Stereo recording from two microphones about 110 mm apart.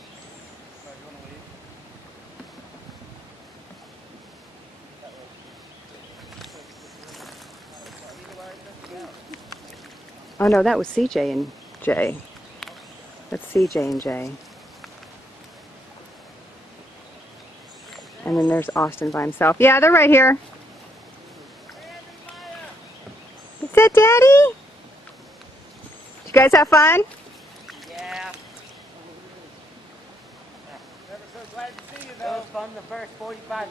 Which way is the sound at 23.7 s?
25° left (ahead or behind).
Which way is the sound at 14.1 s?
20° left (ahead or behind).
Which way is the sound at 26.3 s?
30° left (ahead or behind).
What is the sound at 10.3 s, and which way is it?
Speech, centre (ahead or behind).